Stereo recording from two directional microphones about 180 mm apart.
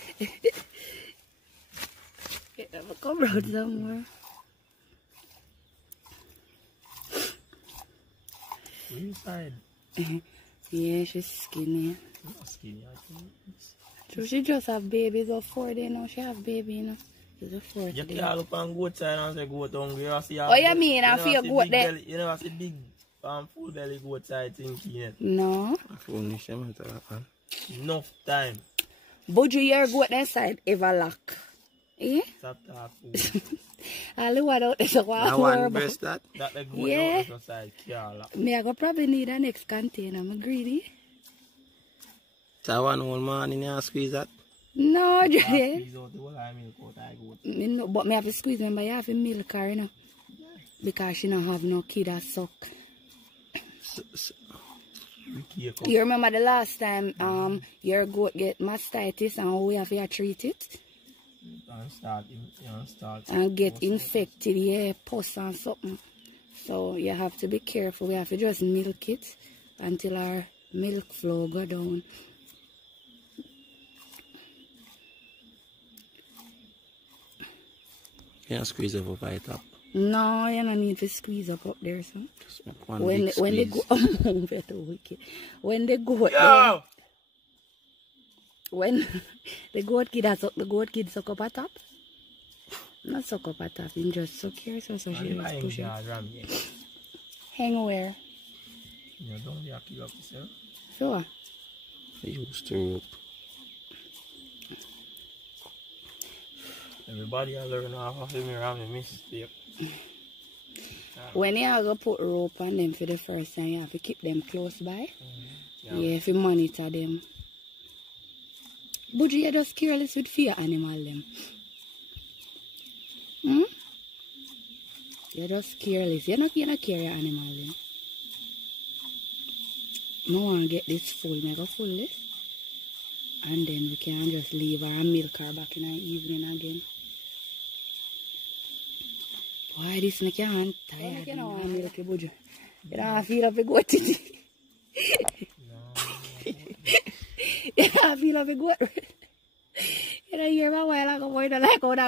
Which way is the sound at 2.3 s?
35° left (ahead or behind).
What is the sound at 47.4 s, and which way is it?
Speech, 45° left (ahead or behind).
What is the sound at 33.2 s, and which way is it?
Speech, 50° left (ahead or behind).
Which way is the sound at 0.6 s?
45° left (ahead or behind).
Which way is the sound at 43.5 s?
5° left (ahead or behind).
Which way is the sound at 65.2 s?
45° left (ahead or behind).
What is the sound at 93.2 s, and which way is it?
Speech, 30° left (ahead or behind).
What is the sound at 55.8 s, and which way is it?
Speech, 50° left (ahead or behind).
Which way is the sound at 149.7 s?
50° left (ahead or behind).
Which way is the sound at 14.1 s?
40° left (ahead or behind).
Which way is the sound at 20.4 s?
45° left (ahead or behind).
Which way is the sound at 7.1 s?
35° left (ahead or behind).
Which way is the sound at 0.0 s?
60° left (ahead or behind).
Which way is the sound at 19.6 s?
25° left (ahead or behind).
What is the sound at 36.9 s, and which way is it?
Speech, 45° left (ahead or behind).